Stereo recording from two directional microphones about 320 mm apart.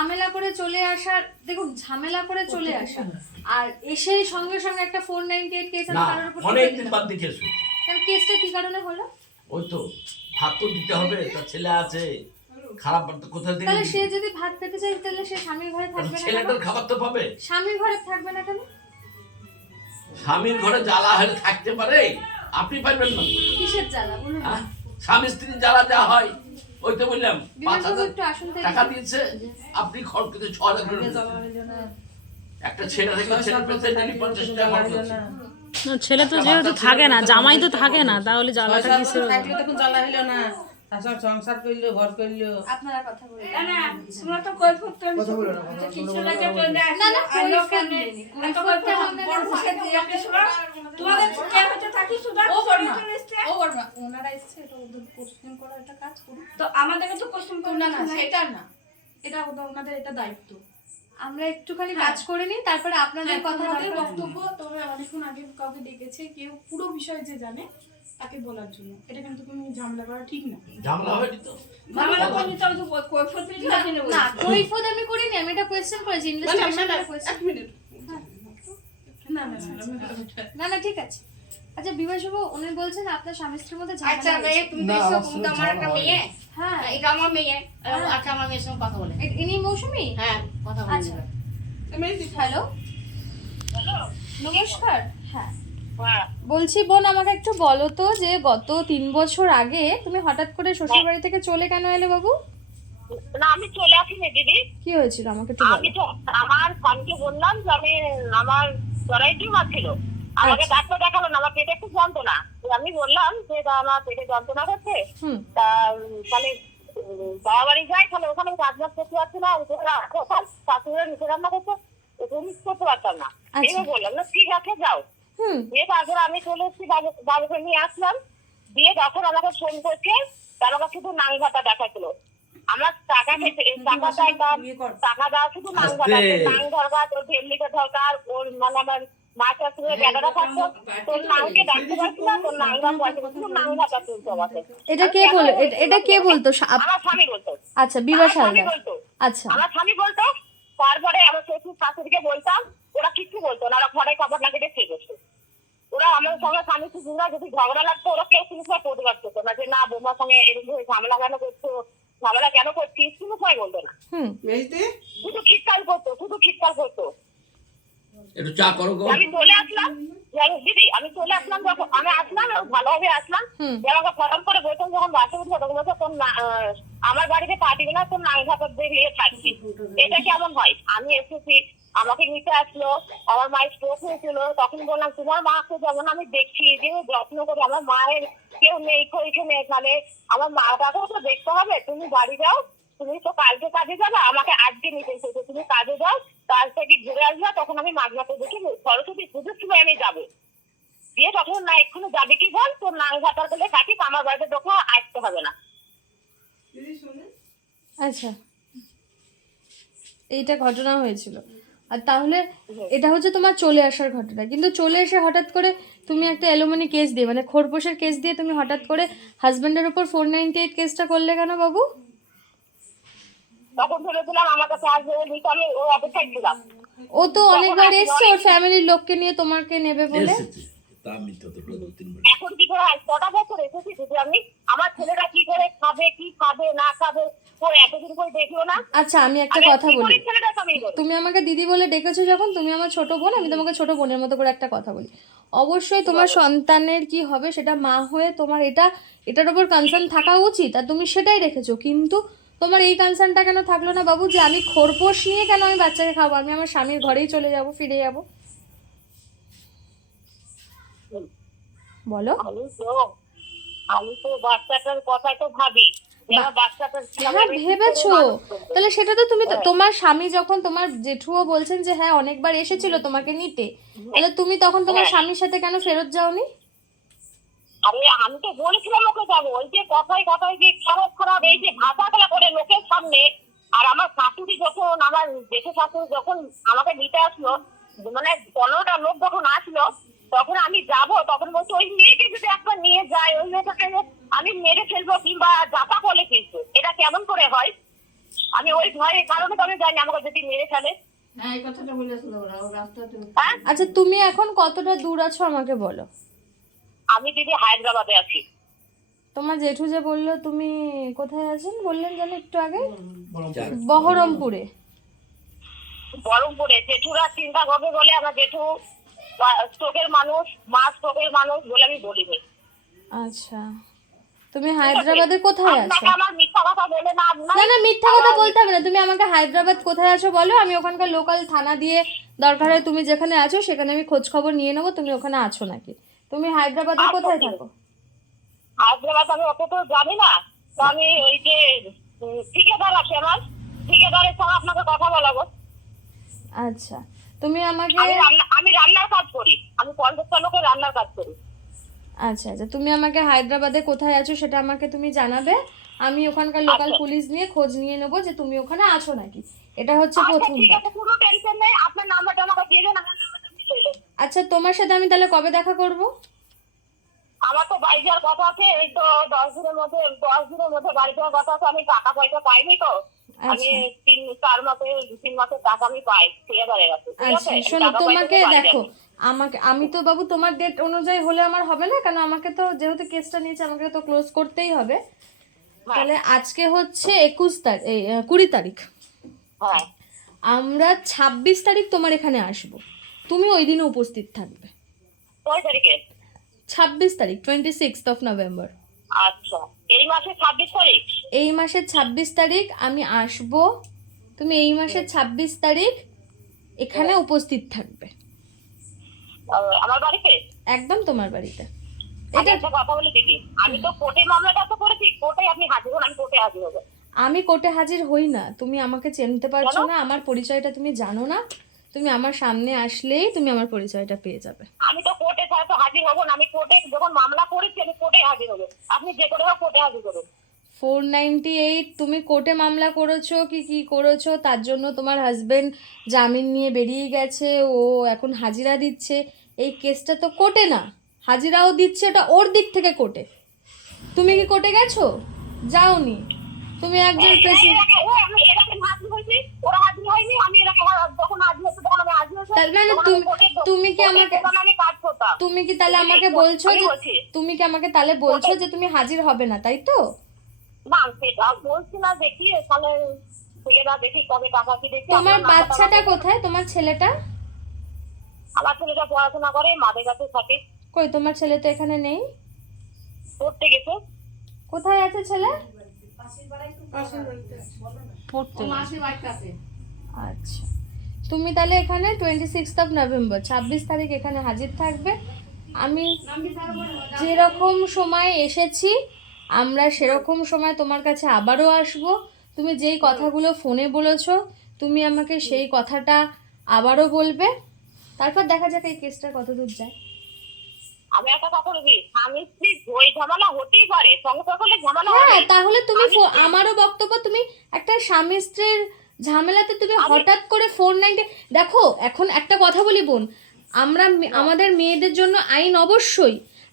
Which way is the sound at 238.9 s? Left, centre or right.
Centre.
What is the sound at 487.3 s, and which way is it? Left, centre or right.
A woman's voice, centre.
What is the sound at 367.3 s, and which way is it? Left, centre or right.
Speech, centre.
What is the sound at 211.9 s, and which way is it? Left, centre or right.
A woman's voice, centre.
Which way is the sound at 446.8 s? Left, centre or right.
Centre.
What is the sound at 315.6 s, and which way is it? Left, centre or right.
A man's voice, centre.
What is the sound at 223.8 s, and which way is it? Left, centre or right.
Speech, centre.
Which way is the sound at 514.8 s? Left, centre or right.
Right.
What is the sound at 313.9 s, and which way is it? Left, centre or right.
A woman's voice, centre.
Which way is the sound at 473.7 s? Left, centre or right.
Centre.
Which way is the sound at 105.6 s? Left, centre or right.
Centre.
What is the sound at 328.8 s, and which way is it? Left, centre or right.
A woman's voice, centre.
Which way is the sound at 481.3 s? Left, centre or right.
Centre.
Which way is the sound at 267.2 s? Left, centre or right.
Centre.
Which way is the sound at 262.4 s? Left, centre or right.
Centre.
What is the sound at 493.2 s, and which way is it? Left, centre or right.
A woman's voice, centre.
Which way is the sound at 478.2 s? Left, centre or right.
Centre.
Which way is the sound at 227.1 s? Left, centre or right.
Centre.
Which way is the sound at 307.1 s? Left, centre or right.
Centre.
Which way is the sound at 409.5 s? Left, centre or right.
Centre.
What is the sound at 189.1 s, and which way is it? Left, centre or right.
A woman's voice, centre.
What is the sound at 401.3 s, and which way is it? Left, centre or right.
A woman's voice, centre.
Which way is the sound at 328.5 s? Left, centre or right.
Centre.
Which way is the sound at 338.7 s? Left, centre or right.
Centre.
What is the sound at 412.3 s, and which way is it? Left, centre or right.
A woman's voice, centre.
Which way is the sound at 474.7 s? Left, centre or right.
Centre.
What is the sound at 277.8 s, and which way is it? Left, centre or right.
A woman's voice, centre.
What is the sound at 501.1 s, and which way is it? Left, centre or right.
A woman's voice, centre.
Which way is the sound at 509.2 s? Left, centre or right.
Centre.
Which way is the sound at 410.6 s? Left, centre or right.
Centre.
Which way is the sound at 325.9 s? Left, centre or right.
Centre.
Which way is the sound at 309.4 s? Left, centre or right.
Centre.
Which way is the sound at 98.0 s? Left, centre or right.
Centre.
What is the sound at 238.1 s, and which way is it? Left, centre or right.
A woman's voice, centre.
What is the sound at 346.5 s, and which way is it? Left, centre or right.
A woman's voice, centre.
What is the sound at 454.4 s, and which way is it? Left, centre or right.
A woman's voice, centre.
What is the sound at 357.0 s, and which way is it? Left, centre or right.
A woman's voice, centre.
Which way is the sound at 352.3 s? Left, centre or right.
Centre.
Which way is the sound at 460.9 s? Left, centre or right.
Centre.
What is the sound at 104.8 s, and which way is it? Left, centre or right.
A woman's voice, centre.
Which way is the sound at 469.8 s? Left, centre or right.
Centre.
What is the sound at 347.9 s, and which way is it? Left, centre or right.
A woman's voice, centre.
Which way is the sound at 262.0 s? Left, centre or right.
Centre.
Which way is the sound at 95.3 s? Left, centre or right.
Centre.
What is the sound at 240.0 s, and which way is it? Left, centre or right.
A woman's voice, centre.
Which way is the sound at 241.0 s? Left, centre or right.
Centre.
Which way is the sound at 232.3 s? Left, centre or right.
Centre.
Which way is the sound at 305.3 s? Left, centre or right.
Centre.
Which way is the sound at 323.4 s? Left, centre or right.
Centre.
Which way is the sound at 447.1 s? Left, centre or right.
Centre.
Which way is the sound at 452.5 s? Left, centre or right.
Right.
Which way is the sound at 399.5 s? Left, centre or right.
Centre.